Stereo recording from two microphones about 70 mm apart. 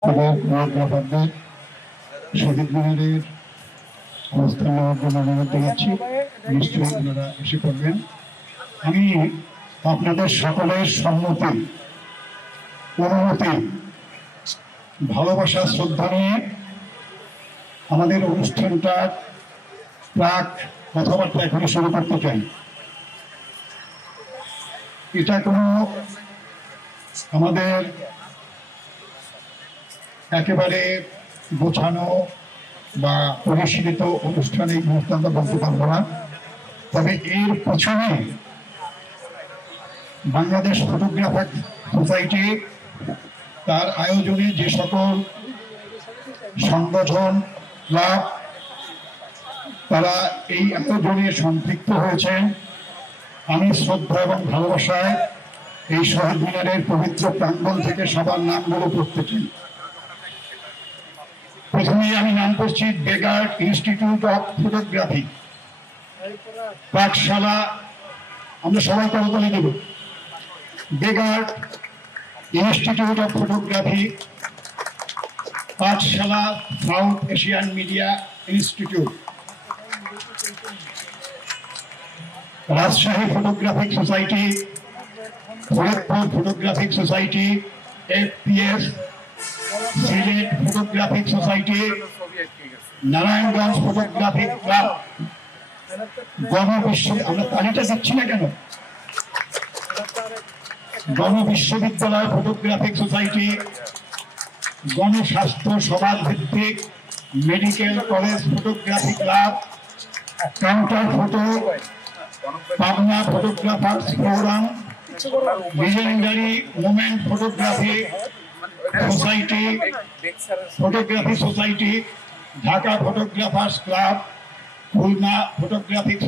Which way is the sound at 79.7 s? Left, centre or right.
Left.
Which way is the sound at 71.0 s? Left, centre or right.
Right.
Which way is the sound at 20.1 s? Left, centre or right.
Right.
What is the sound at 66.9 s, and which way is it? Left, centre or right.
Speech, right.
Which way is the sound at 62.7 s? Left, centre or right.
Right.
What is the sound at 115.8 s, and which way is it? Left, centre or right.
A man's voice, right.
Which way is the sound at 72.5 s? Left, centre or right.
Centre.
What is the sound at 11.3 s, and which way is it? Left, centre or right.
A man's voice, centre.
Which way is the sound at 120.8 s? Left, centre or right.
Left.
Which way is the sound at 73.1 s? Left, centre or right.
Right.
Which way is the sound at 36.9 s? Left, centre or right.
Right.